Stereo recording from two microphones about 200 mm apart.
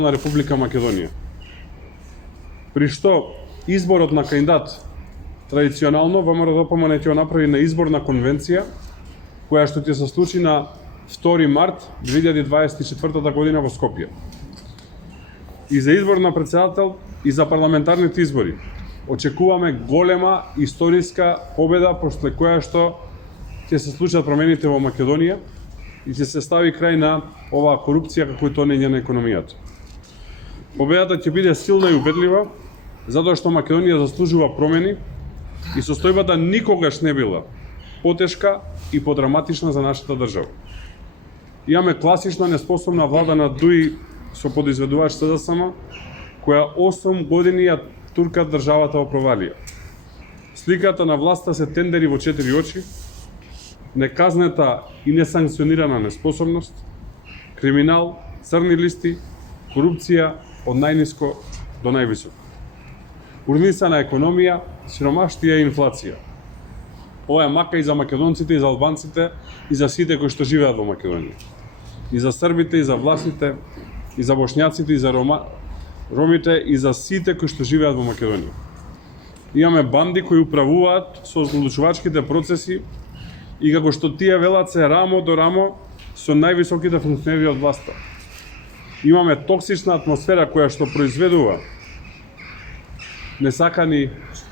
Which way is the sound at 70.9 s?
75° left (ahead or behind).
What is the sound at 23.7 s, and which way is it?
Speech, 55° left (ahead or behind).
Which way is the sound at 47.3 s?
55° left (ahead or behind).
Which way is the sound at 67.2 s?
65° left (ahead or behind).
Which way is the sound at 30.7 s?
60° left (ahead or behind).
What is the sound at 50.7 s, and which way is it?
Speech, 60° left (ahead or behind).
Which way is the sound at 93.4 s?
60° left (ahead or behind).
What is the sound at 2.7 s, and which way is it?
Speech, 65° left (ahead or behind).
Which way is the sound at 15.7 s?
60° left (ahead or behind).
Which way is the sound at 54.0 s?
60° left (ahead or behind).